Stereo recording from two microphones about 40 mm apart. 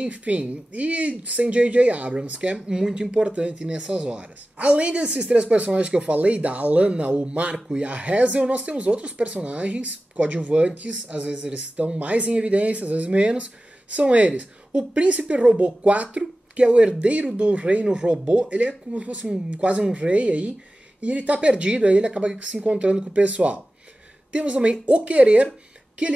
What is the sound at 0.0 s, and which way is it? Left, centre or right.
Speech, right.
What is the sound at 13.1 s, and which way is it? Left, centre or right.
Speech, right.